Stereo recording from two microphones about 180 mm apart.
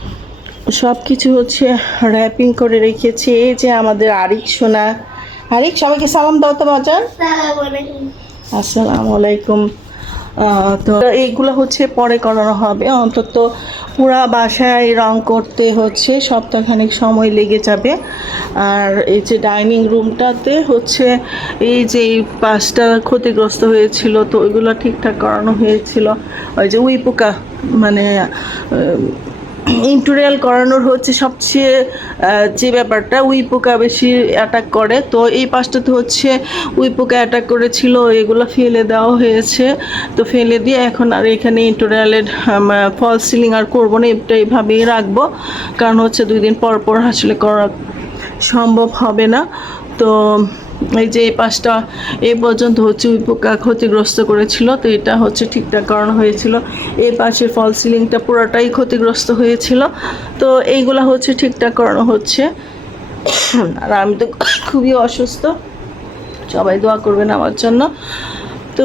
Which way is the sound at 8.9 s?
25° right (ahead or behind).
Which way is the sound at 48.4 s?
15° right (ahead or behind).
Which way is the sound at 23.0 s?
10° right (ahead or behind).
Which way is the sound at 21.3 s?
5° left (ahead or behind).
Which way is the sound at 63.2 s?
20° left (ahead or behind).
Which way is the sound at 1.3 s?
15° right (ahead or behind).